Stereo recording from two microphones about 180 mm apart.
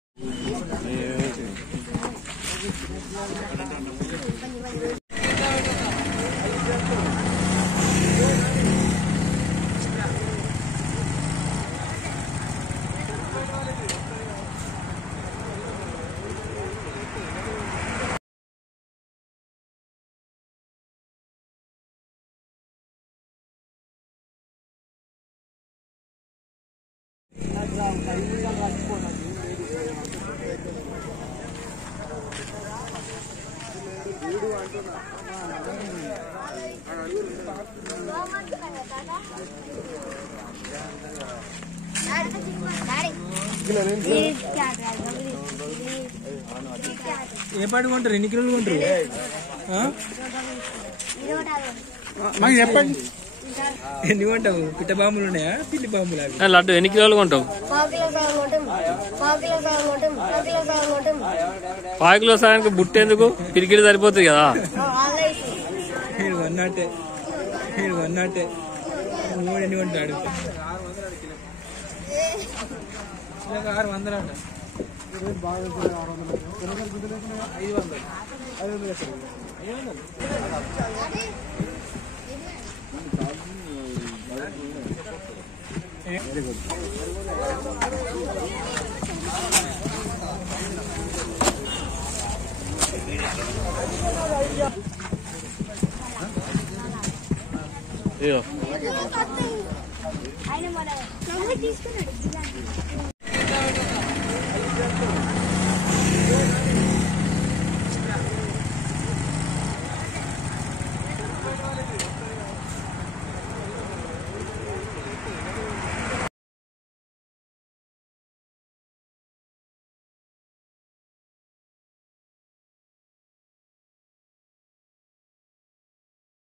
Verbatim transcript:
ఏ పాటు కొంటారు? ఎన్ని కిలోలు కొంటారు? మాకు చెప్పండి. ఎన్ని కొంటావు? పిట్ట బాంబులు ఉన్నాయా? పిల్లి బాంబులు? లడ్డు ఎన్ని కిలోలు కొంటావు? పావు కిలో సాయానికి బుట్ట ఎందుకు? పిరికిడి సరిపోతుంది కదా. నేను వన్నట్టే నేను వన్నట్టే మూడు ఎన్ని కొంటాడు? ఆరు వందలు అంట. ఐదు వందలు ఐదు వందలు ఐదు వందలు వెరీ గుడ్. అయ్యో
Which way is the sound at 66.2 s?
65° right (ahead or behind).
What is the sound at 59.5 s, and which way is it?
Speech, 10° right (ahead or behind).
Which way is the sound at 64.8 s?
10° right (ahead or behind).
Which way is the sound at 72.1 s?
20° right (ahead or behind).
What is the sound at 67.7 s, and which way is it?
Speech, 70° right (ahead or behind).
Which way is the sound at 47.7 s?
90° right.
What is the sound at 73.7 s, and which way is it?
Speech, 15° left (ahead or behind).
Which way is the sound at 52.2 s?
60° left (ahead or behind).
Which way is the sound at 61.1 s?
35° right (ahead or behind).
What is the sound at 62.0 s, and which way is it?
Speech, centre (ahead or behind).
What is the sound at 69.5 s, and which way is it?
Speech, 70° right (ahead or behind).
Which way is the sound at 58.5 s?
35° right (ahead or behind).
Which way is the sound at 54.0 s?
65° right (ahead or behind).